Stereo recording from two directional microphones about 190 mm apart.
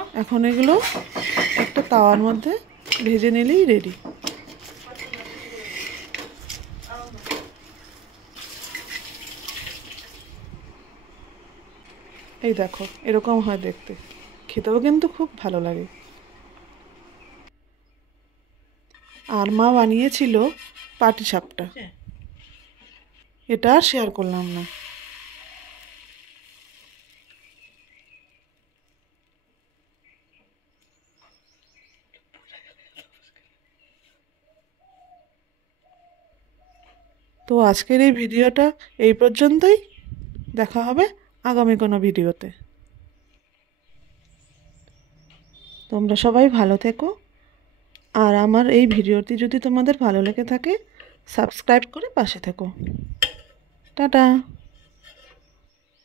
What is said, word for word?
এখন এগুলো একটা তাওয়ার মধ্যে ভেজে নিলেই রেডি। এই দেখো এরকম হয় দেখতে, খেতেও কিন্তু খুব ভালো লাগে। আর মা বানিয়েছিল পাটিসাপটা, এটা আর শেয়ার করলাম না। তো আজকের এই ভিডিওটা এই পর্যন্তই, দেখা হবে আগামী কোনো ভিডিওতে। তোমরা সবাই ভালো থেকো, আর আমার এই ভিডিওটি যদি তোমাদের ভালো লেগে থাকে সাবস্ক্রাইব করে পাশে থেকো। টাটা।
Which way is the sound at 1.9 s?
35° right (ahead or behind).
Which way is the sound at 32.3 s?
20° left (ahead or behind).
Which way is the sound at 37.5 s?
40° right (ahead or behind).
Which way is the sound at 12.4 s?
25° right (ahead or behind).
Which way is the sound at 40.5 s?
40° right (ahead or behind).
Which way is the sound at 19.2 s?
30° right (ahead or behind).